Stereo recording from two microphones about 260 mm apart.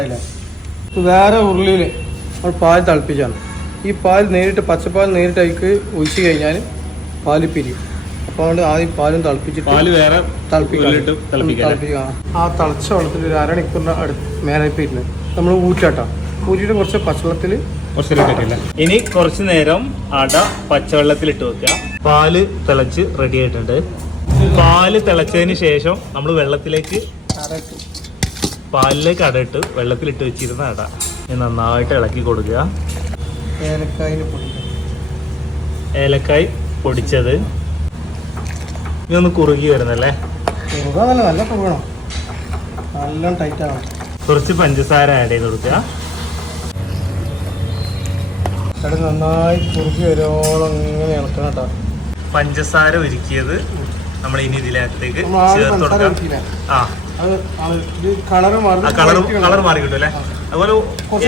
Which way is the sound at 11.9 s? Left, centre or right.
Centre.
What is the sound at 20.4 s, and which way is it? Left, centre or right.
A man's voice, centre.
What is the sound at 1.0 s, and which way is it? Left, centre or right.
Speech, centre.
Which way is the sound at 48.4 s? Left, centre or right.
Centre.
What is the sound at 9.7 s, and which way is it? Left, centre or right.
A man's voice, right.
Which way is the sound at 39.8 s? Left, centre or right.
Centre.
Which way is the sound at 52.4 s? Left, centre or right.
Centre.